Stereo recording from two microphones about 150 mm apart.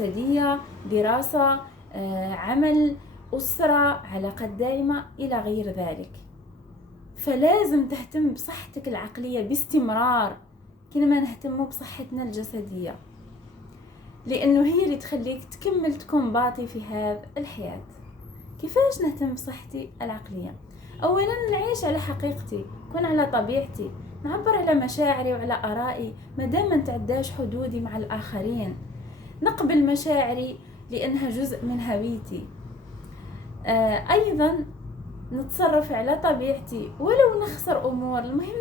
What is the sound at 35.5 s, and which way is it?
A woman's voice, 25° left (ahead or behind).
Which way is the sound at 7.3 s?
20° left (ahead or behind).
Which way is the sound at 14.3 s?
25° left (ahead or behind).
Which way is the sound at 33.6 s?
25° left (ahead or behind).